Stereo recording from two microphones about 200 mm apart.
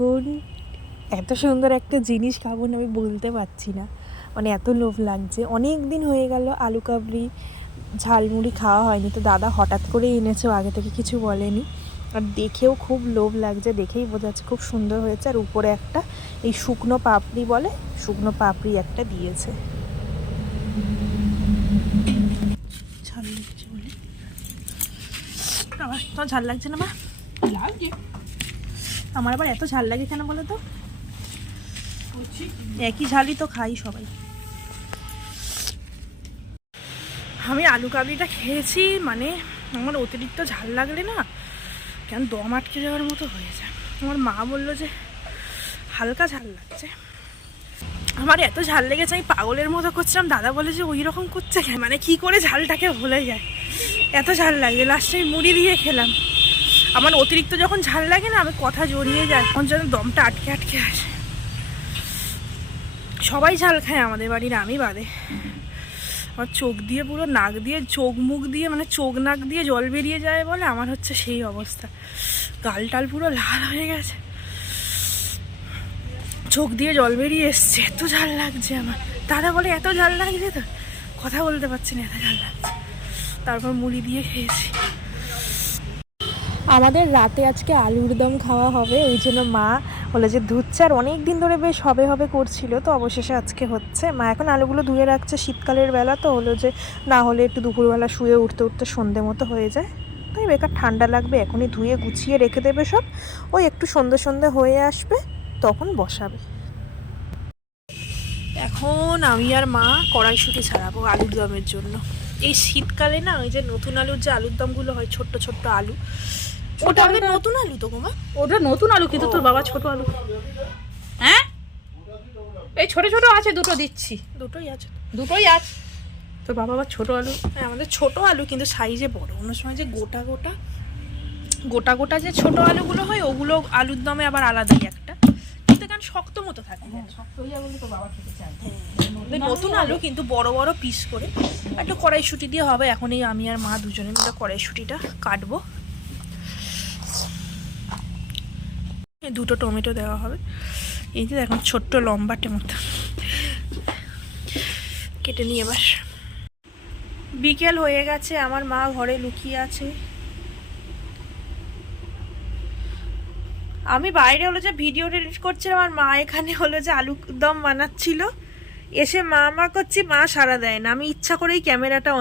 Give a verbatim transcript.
এত সুন্দর একটা জিনিস খাবো না আমি বলতে পারছি না, মানে এত লোভ লাগছে। অনেক দিন হয়ে গেল আলু কাবলি ঝালমুড়ি খাওয়া হয়নি, তো দাদা হঠাৎ করে এনেছে, আগে থেকে কিছু বলেনি। আর দেখেও খুব লোভ লাগছে, দেখেই বোঝা যাচ্ছে খুব সুন্দর হয়েছে। আর উপরে একটা এই শুকনো পাপড়ি বলে, শুকনো পাপড়ি একটা দিয়েছে। ঝাল লাগছে বলে তোমার ঝাল লাগছে না? মা লাগছে, আমার আবার এত ঝাল লাগে কেন বলো তো? একই ঝালই তো খাই সবাই। আমি আলু কাবলিটা খেয়েছি, মানে আমার অতিরিক্ত ঝাল লাগলে না কেন দম আটকে যাওয়ার মতো হয়ে যায়। আমার মা বললো যে হালকা ঝাল লাগছে, আমার এত ঝাল লেগেছে আমি পাগলের মতো করছিলাম। দাদা বলে যে ওই রকম করছে কেন, মানে কি করে ঝালটাকে ভুলে যায়, এত ঝাল লাগে। লাস্টে মুড়ি দিয়ে খেলাম। আমার অতিরিক্ত যখন ঝাল লাগে না আমি কথা জড়িয়ে যায়, তখন যেন দমটা আটকে আটকে আসে। সবাই ঝাল খায় আমাদের বাড়ির, আমি বাদে। আমার চোখ দিয়ে পুরো নাক দিয়ে চোখ মুখ দিয়ে মানে চোখ নাক দিয়ে জল বেরিয়ে যায় বলে, আমার হচ্ছে সেই অবস্থা। গাল টাল পুরো লাল হয়ে গেছে, চোখ দিয়ে জল বেরিয়ে এসছে, এত ঝাল লাগছে আমার। দাদা বলে এত ঝাল লাগছে, তো কথা বলতে পারছি না, এত ঝাল লাগছে। তারপর মুড়ি দিয়ে খেয়েছি। আমাদের রাতে আজকে আলুর দম খাওয়া হবে, ওই জন্য মা বলে যে ধুচ্ছে। আর অনেক দিন ধরে বেশ হবে হবে করছিল, তো অবশেষে আজকে হচ্ছে। মা এখন আলুগুলো ধুয়ে রাখছে, শীতকালের বেলা তো হলো যে না হলে একটু দুপুরবেলা শুয়ে উঠতে উঠতে সন্ধে মতো হয়ে যায়, তাই বেকার ঠান্ডা লাগবে। এখনই ধুয়ে গুছিয়ে রেখে দেবে সব, ওই একটু সন্ধে সন্ধে হয়ে আসবে তখন বসাবে। এখন আমি আর মা কড়াইশুঁটি ছাড়াবো আলুর দমের জন্য। এই শীতকালে না ওই যে নতুন আলুর যে আলুর দমগুলো হয়, ছোট্ট ছোট্ট আলু, ওটা আমাদের নতুন আলু তো মা, ওটা নতুন আলু, কিন্তু তোর বাবা ছোট আলু। হ্যাঁ এই ছোট ছোট আছে, দুটো দিচ্ছি, দুটোই আছে, দুটোই আছে। তোর বাবা আবার ছোট আলু। হ্যাঁ আমাদের ছোট আলু, কিন্তু সাইজে বড়। অন্য সময় যে গোটা গোটা গোটা গোটা যে ছোট আলুগুলো হয়, ওগুলো আলুর দমে আবার আলাদাই একটা, কিন্তু কারণ শক্ত মতো থাকে, শক্ত হয়ে যাবে তো বাবা খেতে চায়। নতুন আলু কিন্তু বড় বড় পিস করে একটু কড়াইশুঁটি দিয়ে হবে। এখন এই আমি আর মা দুজনে মিলে কড়াইশুঁটিটা কাটবো। দুটো টমেটো দেওয়া হবে, এই যে এখন ছোট্ট লম্বাটে মতো কেটে নিয়ে। এবার বিকেল হয়ে গেছে, আমার মা ঘরে লুকিয়ে আছে। আমি বাইরে হলো যে ভিডিও এডিট করছিলাম, আর মা এখানে হলো যে আলু দম বানাচ্ছিল। এসে মা মা করছি, মা সাড়া দেয় না। আমি ইচ্ছা করেই ক্যামেরাটা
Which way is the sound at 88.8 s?
35° right (ahead or behind).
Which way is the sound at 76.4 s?
10° right (ahead or behind).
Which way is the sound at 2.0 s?
40° right (ahead or behind).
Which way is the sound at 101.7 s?
5° left (ahead or behind).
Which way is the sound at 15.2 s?
90° left.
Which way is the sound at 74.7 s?
10° right (ahead or behind).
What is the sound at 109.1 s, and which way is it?
Speech, 25° left (ahead or behind).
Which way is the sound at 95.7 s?
15° right (ahead or behind).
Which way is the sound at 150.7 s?
Centre (ahead or behind).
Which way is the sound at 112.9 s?
15° left (ahead or behind).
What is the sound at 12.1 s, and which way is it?
Speech, 5° left (ahead or behind).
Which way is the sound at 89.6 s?
20° right (ahead or behind).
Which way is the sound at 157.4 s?
10° right (ahead or behind).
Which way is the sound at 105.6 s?
90° left.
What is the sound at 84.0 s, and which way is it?
Speech, 10° right (ahead or behind).